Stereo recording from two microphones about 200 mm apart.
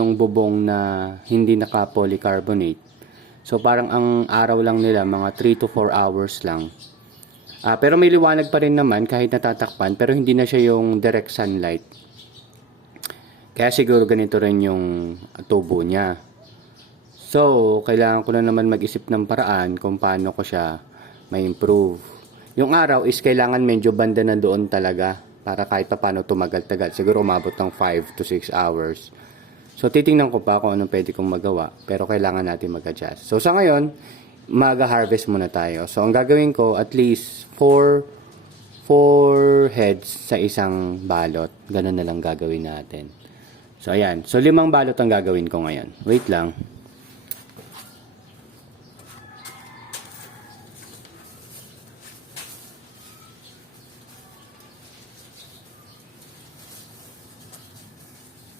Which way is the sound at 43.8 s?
60° right (ahead or behind).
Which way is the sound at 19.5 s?
55° right (ahead or behind).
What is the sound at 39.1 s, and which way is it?
Speech, 45° right (ahead or behind).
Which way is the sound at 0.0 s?
45° right (ahead or behind).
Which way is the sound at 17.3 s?
60° right (ahead or behind).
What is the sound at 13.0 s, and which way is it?
Speech, 55° right (ahead or behind).